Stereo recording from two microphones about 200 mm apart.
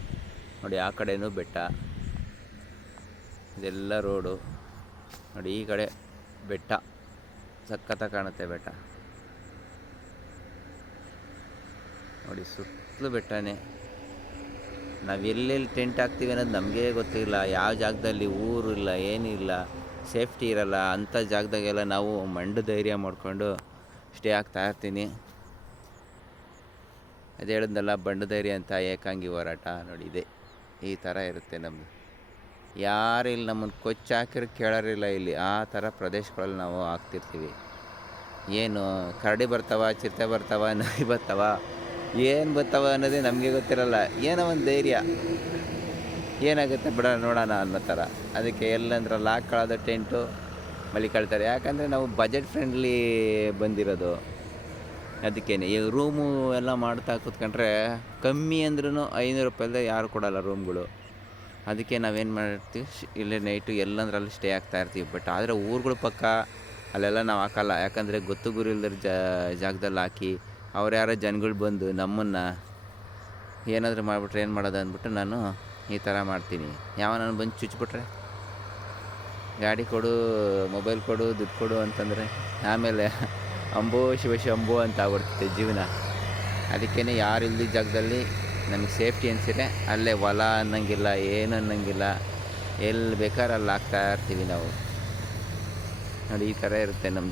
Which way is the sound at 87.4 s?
60° right (ahead or behind).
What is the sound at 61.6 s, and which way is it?
Speech, centre (ahead or behind).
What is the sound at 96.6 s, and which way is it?
Speech, centre (ahead or behind).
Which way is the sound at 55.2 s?
5° right (ahead or behind).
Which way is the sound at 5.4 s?
Centre (ahead or behind).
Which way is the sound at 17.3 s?
Centre (ahead or behind).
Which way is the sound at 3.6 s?
Centre (ahead or behind).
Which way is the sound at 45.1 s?
50° right (ahead or behind).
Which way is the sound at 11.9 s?
65° right (ahead or behind).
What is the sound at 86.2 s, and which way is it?
Vehicle, 45° right (ahead or behind).